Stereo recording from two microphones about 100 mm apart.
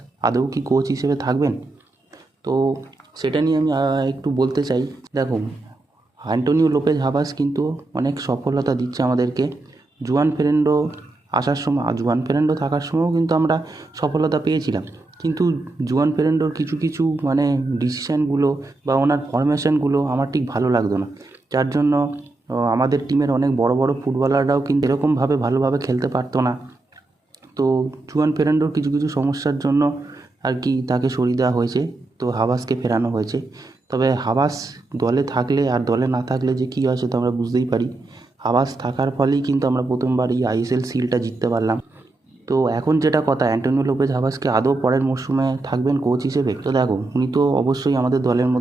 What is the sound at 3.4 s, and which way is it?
Speech, 40° right (ahead or behind).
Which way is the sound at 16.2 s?
35° right (ahead or behind).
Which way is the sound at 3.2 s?
50° right (ahead or behind).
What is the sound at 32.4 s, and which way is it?
Speech, 35° right (ahead or behind).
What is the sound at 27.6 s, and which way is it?
Speech, 35° right (ahead or behind).